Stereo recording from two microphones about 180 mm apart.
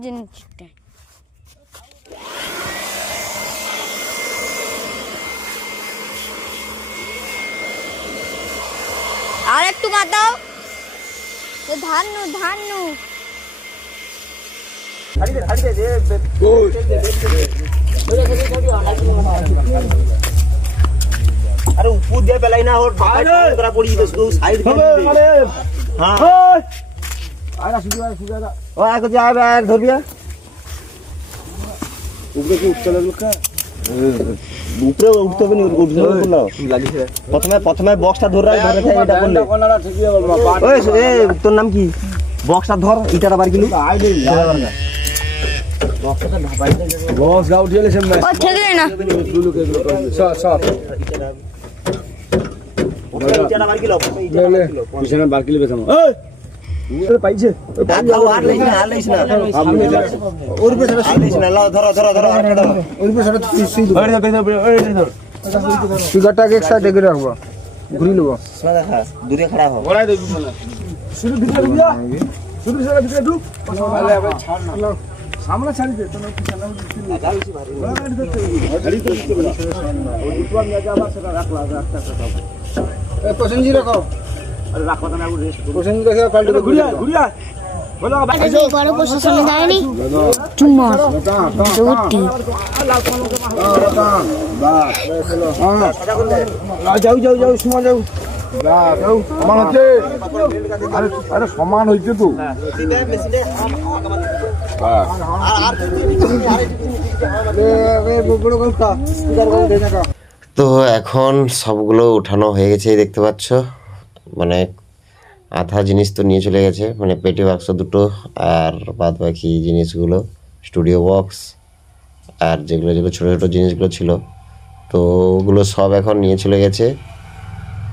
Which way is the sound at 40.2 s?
10° left (ahead or behind).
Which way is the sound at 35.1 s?
40° left (ahead or behind).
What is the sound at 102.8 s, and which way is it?
Speech, 35° left (ahead or behind).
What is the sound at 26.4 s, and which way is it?
Speech, 20° left (ahead or behind).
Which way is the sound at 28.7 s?
15° right (ahead or behind).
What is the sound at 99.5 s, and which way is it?
Speech, 20° right (ahead or behind).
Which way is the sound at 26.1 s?
10° left (ahead or behind).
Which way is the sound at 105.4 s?
25° left (ahead or behind).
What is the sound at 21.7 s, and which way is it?
Speech, 45° right (ahead or behind).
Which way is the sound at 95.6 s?
10° right (ahead or behind).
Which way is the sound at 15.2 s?
10° right (ahead or behind).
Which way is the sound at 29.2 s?
10° left (ahead or behind).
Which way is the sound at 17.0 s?
10° left (ahead or behind).